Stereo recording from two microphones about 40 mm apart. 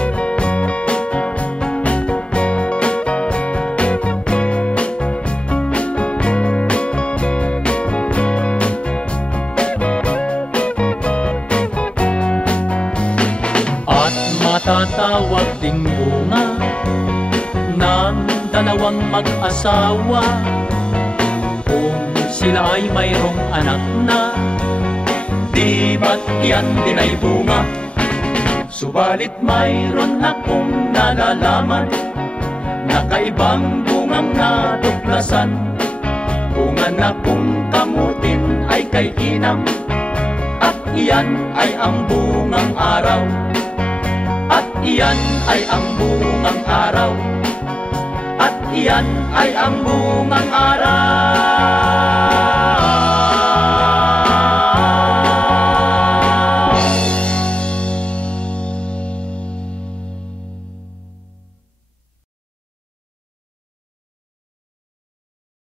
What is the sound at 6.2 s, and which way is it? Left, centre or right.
Music, left.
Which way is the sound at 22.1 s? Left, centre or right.
Left.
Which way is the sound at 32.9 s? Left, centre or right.
Left.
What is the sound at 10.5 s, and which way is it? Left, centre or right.
Music, left.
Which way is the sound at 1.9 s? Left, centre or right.
Left.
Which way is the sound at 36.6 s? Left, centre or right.
Left.